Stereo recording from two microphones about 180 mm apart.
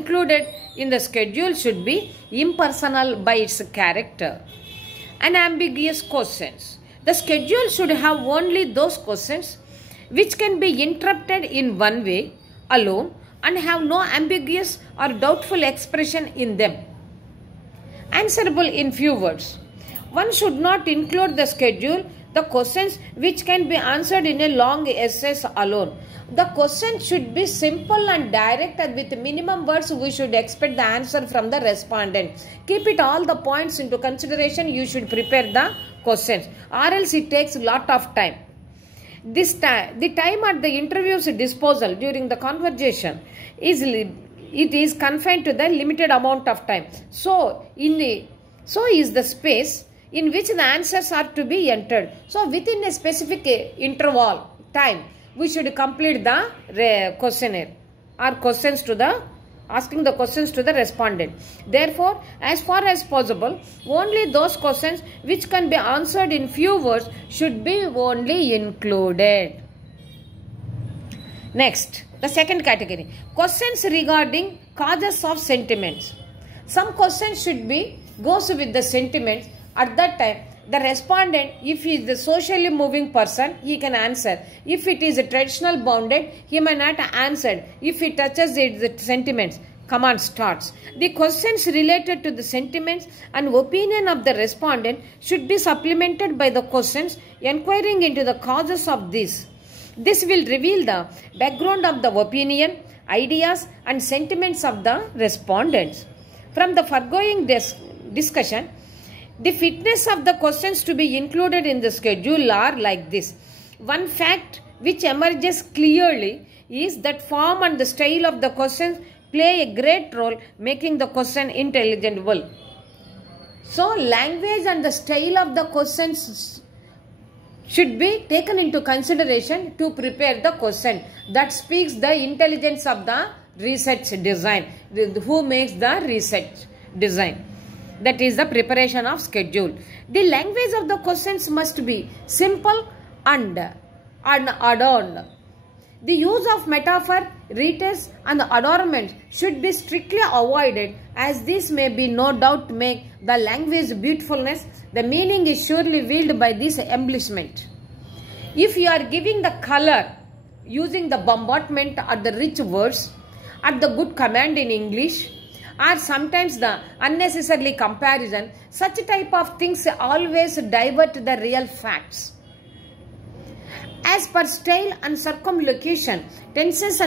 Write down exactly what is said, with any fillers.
included in the schedule should be impersonal by its character. Unambiguous questions. The schedule should have only those questions which can be interpreted in one way alone and have no ambiguous or doubtful expression in them. Answerable in few words. One should not include the schedule the questions which can be answered in a long essays alone. The question should be simple and direct, and with minimum words we should expect the answer from the respondent. Keep it all the points into consideration. You should prepare the questions, or else it takes a lot of time. This time, the time at the interview's disposal during the conversation is it is confined to the limited amount of time. So, in the so is the space in which the answers are to be entered. So, within a specific interval time, we should complete the questionnaire or questions to the asking the questions to the respondent. Therefore, as far as possible, only those questions which can be answered in few words should be only included. Next, the second category, questions regarding causes of sentiments. Some questions should be goes with the sentiments. At that time, the respondent, if he is the socially moving person, he can answer. If it is a traditional bounded, he may not answer. If it touches the sentiments, command starts. The questions related to the sentiments and opinion of the respondent should be supplemented by the questions inquiring into the causes of this. This will reveal the background of the opinion, ideas and sentiments of the respondents. From the foregoing dis discussion, the fitness of the questions to be included in the schedule are like this. One fact which emerges clearly is that form and the style of the questions play a great role making the question intelligible. So, language and the style of the questions should be taken into consideration to prepare the question. That speaks the intelligence of the research design. Who makes the research design? That is the preparation of schedule. The language of the questions must be simple and unadorned. The use of metaphor, reiterations and adornment should be strictly avoided, as this may be no doubt make the language beautifulness. The meaning is surely veiled by this embellishment. If you are giving the color using the bombardment or the rich words or the good command in English, or sometimes the unnecessarily comparison, such type of things always divert the real facts. As per style and circumlocution, tenses and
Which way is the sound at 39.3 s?
10° left (ahead or behind).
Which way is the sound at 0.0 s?
5° left (ahead or behind).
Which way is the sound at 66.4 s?
10° left (ahead or behind).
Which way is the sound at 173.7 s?
10° left (ahead or behind).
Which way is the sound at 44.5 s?
10° left (ahead or behind).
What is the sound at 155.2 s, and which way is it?
A woman's voice, 15° left (ahead or behind).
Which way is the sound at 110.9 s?
10° left (ahead or behind).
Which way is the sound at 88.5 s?
10° left (ahead or behind).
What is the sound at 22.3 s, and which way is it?
A woman's voice, 10° left (ahead or behind).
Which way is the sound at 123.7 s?
15° left (ahead or behind).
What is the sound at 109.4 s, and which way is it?
A woman's voice, 10° left (ahead or behind).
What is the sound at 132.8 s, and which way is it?
A woman's voice, 15° left (ahead or behind).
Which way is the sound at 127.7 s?
10° left (ahead or behind).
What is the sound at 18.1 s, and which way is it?
A woman's voice, 15° left (ahead or behind).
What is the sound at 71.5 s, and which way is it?
A woman's voice, 10° left (ahead or behind).